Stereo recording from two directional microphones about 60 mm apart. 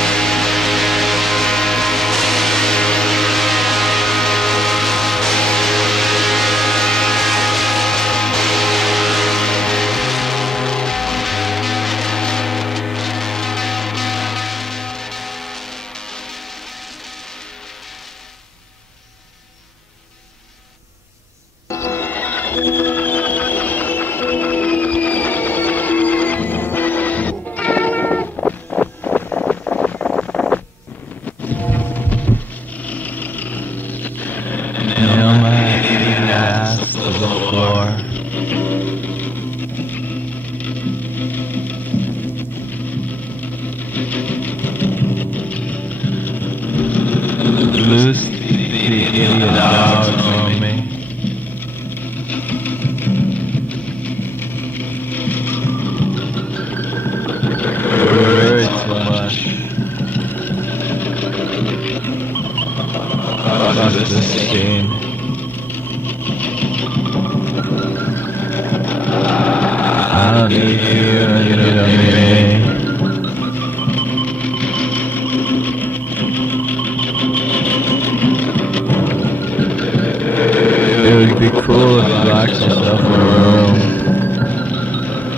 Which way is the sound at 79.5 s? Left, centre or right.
Left.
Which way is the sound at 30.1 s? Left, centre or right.
Centre.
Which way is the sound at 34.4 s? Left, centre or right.
Left.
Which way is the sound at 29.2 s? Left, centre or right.
Centre.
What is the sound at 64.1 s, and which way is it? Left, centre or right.
Music, left.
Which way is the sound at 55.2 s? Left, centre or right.
Left.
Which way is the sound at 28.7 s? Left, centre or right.
Centre.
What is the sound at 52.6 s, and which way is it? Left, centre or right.
Music, left.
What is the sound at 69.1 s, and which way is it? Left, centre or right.
Vehicle, left.